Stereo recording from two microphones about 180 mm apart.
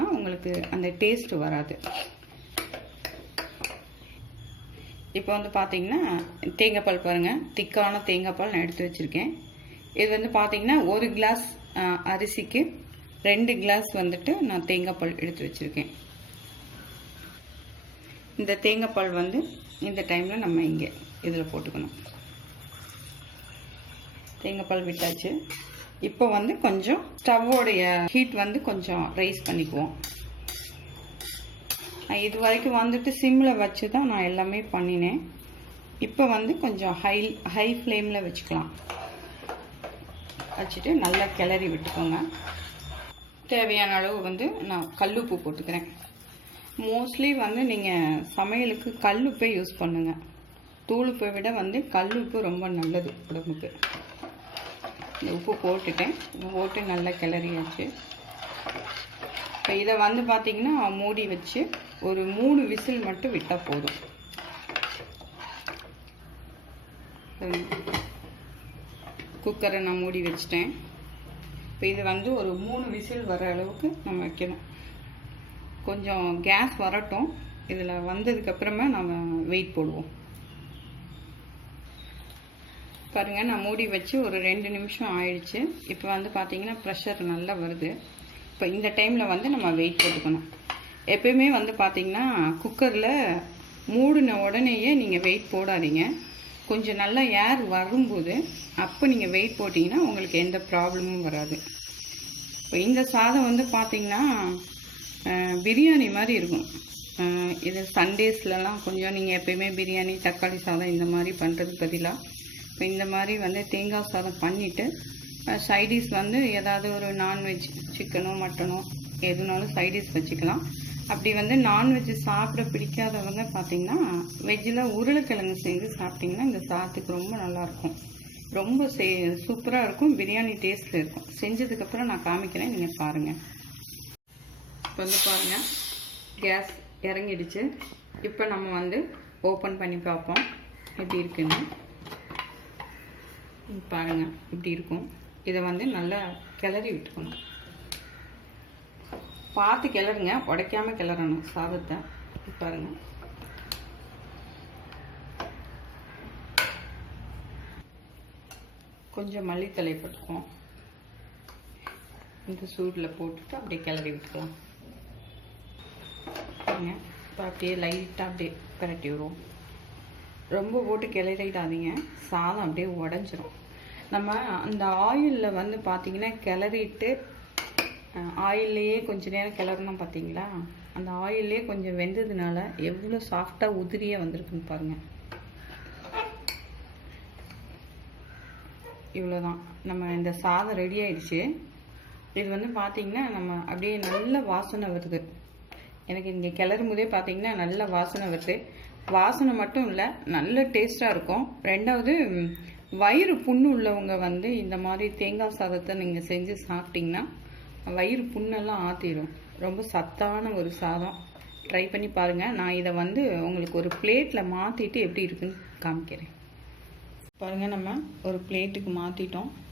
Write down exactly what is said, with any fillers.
உங்களுக்கு அந்த டேஸ்ட் வராது. இப்போ வந்து பார்த்தீங்கன்னா தேங்காய் பால் பாருங்கள், திக்கான தேங்காய் பால் நான் எடுத்து வச்சுருக்கேன். இது வந்து பார்த்தீங்கன்னா ஒரு கிளாஸ் அரிசிக்கு ரெண்டு கிளாஸ் வந்துட்டு நான் தேங்காய் பால் எடுத்து வச்சுருக்கேன். இந்த தேங்காய் பால் வந்து இந்த டைமில் நம்ம இங்கே இதில் போட்டுக்கணும். தேங்காய் பால் விட்டாச்சு. இப்போ வந்து கொஞ்சம் ஸ்டவ்வோடைய ஹீட் வந்து கொஞ்சம் ரைஸ் பண்ணிக்குவோம். இது வரைக்கும் வந்துட்டு சிம்மில் வச்சு தான் நான் எல்லாமே பண்ணினேன். இப்போ வந்து கொஞ்சம் ஹை ஹை ஃப்ளேமில் வச்சுக்கலாம். வச்சுட்டு நல்லா கிளறி விட்டுக்கோங்க. தேவையான அளவு வந்து நான் கல்லுப்பு போட்டுக்கிறேன். மோஸ்ட்லி வந்து நீங்கள் சமையலுக்கு கல்லுப்பே யூஸ் பண்ணுங்கள். தூளுப்பை விட வந்து கல்லுப்பு ரொம்ப நல்லது உடம்புக்கு. இந்த உப்பு போட்டுட்டேன். போட்டு நல்லா கிளறியாச்சு. இப்போ இதை வந்து பார்த்திங்கன்னா மூடி வச்சு ஒரு மூணு விசில் மட்டும் விட்டால் போதும். குக்கரை நான் மூடி வச்சிட்டேன். இப்போ இது வந்து ஒரு மூணு விசில் வர அளவுக்கு நம்ம வைக்கணும். கொஞ்சம் கேஸ் வரட்டும். இதில் வந்ததுக்கப்புறமா நம்ம வெயிட் போடுவோம். பாருங்கள், நான் மூடி வச்சு ஒரு ரெண்டு நிமிஷம் ஆயிடுச்சு. இப்போ வந்து பார்த்திங்கன்னா ப்ரெஷர் நல்லா வருது. இப்போ இந்த டைமில் வந்து நம்ம வெயிட் போட்டுக்கணும். எப்பயுமே வந்து பார்த்திங்கன்னா குக்கரில் மூடின உடனேயே நீங்கள் வெயிட் போடாதீங்க. கொஞ்சம் நல்லா ஏர் வரும்போது அப்போ நீங்கள் வெயிட் போட்டிங்கன்னா உங்களுக்கு எந்த ப்ராப்ளமும் வராது. இப்போ இந்த சாதம் வந்து பார்த்திங்கன்னா பிரியாணி மாதிரி இருக்கும். இது சண்டேஸ்லலாம் கொஞ்சம் நீங்கள் எப்பயுமே பிரியாணி தக்காளி சாதம் இந்த மாதிரி பண்ணுறது பதிலாக இப்போ இந்த மாதிரி வந்து தேங்காய் சாதம் பண்ணிவிட்டு சைடிஷ் வந்து ஏதாவது ஒரு நான்வெஜ் சிக்கனோ மட்டனோ எதுனாலும் சைடிஷ் வச்சுக்கலாம். அப்படி வந்து நான்வெஜ் சாப்பிட பிடிக்காதவங்க பார்த்திங்கன்னா வெஜ்ஜில் உருளைக்கிழங்கு செஞ்சு சாப்பிட்டிங்கன்னா இந்த சாதத்துக்கு ரொம்ப நல்லாயிருக்கும். ரொம்ப சே சூப்பராக இருக்கும். பிரியாணி டேஸ்ட்டில் இருக்கும். செஞ்சதுக்கப்புறம் நான் காமிக்கிறேன், நீங்கள் பாருங்கள். இப்போ வந்து பாருங்கள், கேஸ் இறங்கிடுச்சு. இப்போ நம்ம வந்து ஓப்பன் பண்ணி பார்ப்போம் எப்படி இருக்குன்னு. பாருங்கள் இப்படி இருக்கும். இதை வந்து நல்லா கிளறி விட்டுக்கணும். பார்த்து கிளறுங்க, உடைக்காமல் கிளறணும் சாதத்தை. பாருங்கள், கொஞ்சம் மல்லித்தலை போட்டுக்குவோம். இந்த சூடில் போட்டுட்டு அப்படியே கிளறி விட்டுக்கலாம். பாருங்க, இப்போ அப்படியே லைட்டாக அப்படியே பரட்டி விடுவோம். ரொம்ப போட்டு கிளறிடாதீங்க, சாதம் அப்படியே உடஞ்சிரும். நம்ம அந்த ஆயிலில் வந்து பார்த்திங்கன்னா கிளறிட்டு ஆயில்லையே கொஞ்சம் நேரம் கிளறணும். பார்த்தீங்களா, அந்த ஆயிலே கொஞ்சம் வெந்ததுனால எவ்வளோ சாஃப்டாக உதிரியாக வந்திருக்குன்னு பாருங்கள். இவ்வளோதான், நம்ம இந்த சாதம் ரெடி ஆயிடுச்சு. இது வந்து பார்த்திங்கன்னா நம்ம அப்படியே நல்ல வாசனை வருது. எனக்கு இங்கே கிளறும் போதே பார்த்திங்கன்னா நல்ல வாசனை வருது. வாசனை மட்டும் இல்லை, நல்ல டேஸ்ட்டாக இருக்கும். ரெண்டாவது, வயிறு புண்ணு உள்ளவங்க வந்து இந்த மாதிரி தேங்காய் சாதத்தை நீங்கள் செஞ்சு சாப்பிட்டிங்கன்னா வயிறு புண்ணெல்லாம் ஆற்றிடும். ரொம்ப சத்தான ஒரு சாதம். ட்ரை பண்ணி பாருங்கள். நான் இதை வந்து உங்களுக்கு ஒரு பிளேட்டில் மாற்றிட்டு எப்படி இருக்குன்னு காமிக்கிறேன். பாருங்கள், நம்ம ஒரு பிளேட்டுக்கு மாற்றிட்டோம்.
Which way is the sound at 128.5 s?
60° right (ahead or behind).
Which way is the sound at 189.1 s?
65° right (ahead or behind).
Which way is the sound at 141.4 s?
65° right (ahead or behind).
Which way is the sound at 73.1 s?
50° right (ahead or behind).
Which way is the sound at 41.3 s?
55° right (ahead or behind).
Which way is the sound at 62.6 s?
55° right (ahead or behind).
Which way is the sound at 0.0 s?
65° right (ahead or behind).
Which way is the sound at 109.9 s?
60° right (ahead or behind).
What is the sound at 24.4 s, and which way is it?
A woman's voice, 50° right (ahead or behind).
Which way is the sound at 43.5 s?
55° right (ahead or behind).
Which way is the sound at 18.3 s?
50° right (ahead or behind).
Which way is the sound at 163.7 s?
65° right (ahead or behind).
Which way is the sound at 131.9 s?
60° right (ahead or behind).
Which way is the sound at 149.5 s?
55° right (ahead or behind).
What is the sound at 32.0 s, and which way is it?
A woman's voice, 55° right (ahead or behind).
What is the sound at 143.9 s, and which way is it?
Speech, 65° right (ahead or behind).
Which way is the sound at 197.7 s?
65° right (ahead or behind).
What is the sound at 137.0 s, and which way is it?
Speech, 60° right (ahead or behind).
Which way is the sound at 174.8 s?
65° right (ahead or behind).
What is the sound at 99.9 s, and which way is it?
Speech, 40° right (ahead or behind).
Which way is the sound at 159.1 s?
60° right (ahead or behind).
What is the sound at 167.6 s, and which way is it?
Speech, 60° right (ahead or behind).